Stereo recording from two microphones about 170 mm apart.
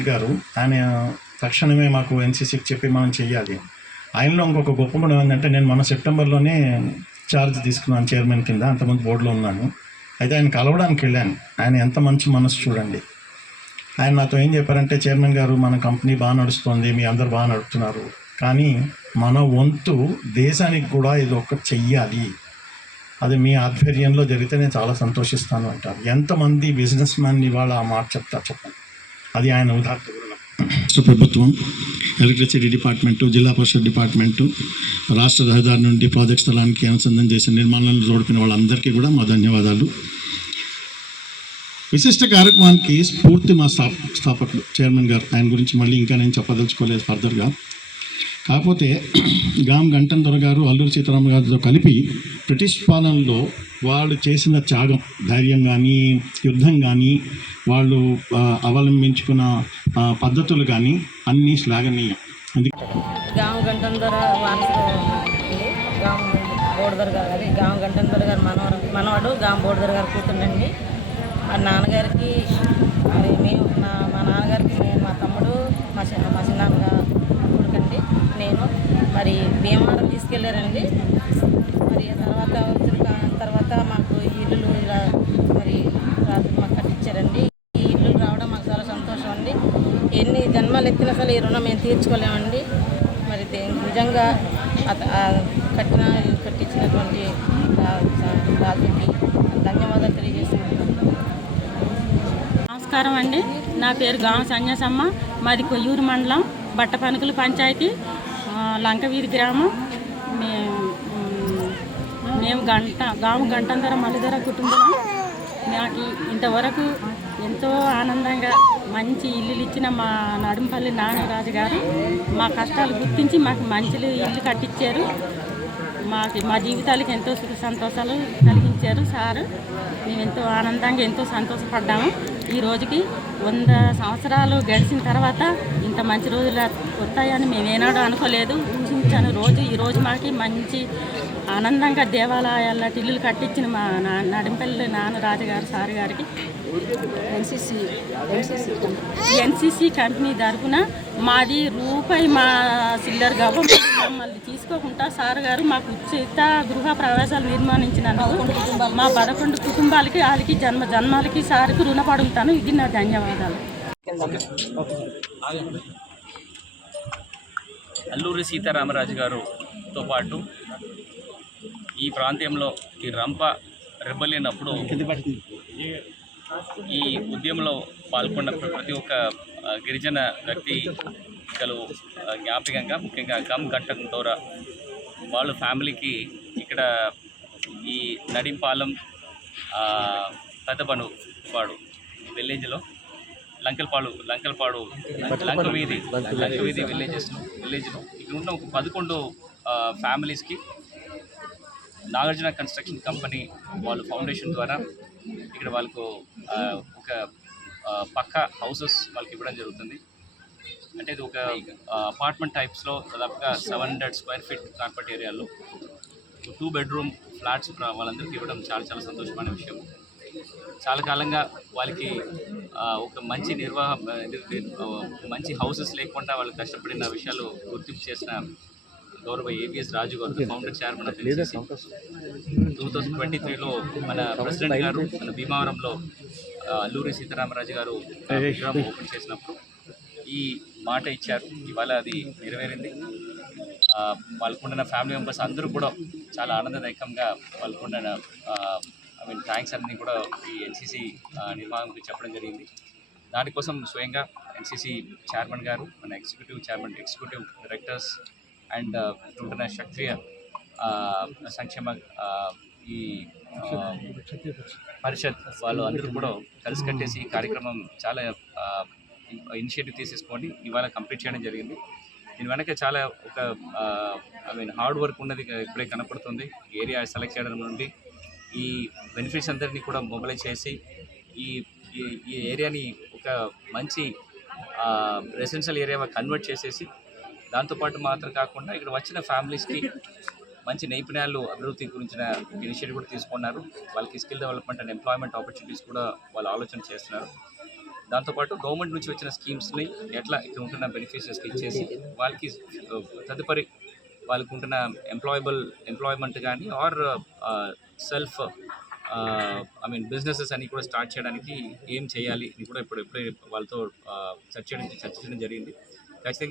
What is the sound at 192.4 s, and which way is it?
A man's voice, 5° left (ahead or behind).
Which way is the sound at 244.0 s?
5° right (ahead or behind).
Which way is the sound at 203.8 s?
10° right (ahead or behind).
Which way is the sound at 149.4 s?
5° right (ahead or behind).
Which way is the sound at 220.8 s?
10° right (ahead or behind).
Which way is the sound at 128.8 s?
5° right (ahead or behind).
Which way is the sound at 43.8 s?
70° right (ahead or behind).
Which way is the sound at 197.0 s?
5° right (ahead or behind).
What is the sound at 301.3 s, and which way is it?
A man's voice, centre (ahead or behind).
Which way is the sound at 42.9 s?
30° right (ahead or behind).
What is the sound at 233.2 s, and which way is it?
A man's voice, 5° right (ahead or behind).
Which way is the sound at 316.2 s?
Centre (ahead or behind).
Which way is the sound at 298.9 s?
20° left (ahead or behind).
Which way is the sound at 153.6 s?
25° right (ahead or behind).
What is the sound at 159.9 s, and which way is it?
A woman's voice, 5° right (ahead or behind).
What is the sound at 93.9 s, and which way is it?
Speech, 5° right (ahead or behind).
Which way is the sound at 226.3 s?
10° right (ahead or behind).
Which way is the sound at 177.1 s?
Centre (ahead or behind).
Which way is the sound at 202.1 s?
10° right (ahead or behind).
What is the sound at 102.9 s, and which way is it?
Speech, centre (ahead or behind).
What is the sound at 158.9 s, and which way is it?
Speech, 10° right (ahead or behind).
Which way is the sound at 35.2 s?
90° right.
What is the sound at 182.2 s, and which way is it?
A man's voice, centre (ahead or behind).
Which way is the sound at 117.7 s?
Centre (ahead or behind).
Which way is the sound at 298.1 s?
15° right (ahead or behind).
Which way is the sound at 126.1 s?
5° right (ahead or behind).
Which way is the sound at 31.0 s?
40° right (ahead or behind).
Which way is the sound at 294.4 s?
15° right (ahead or behind).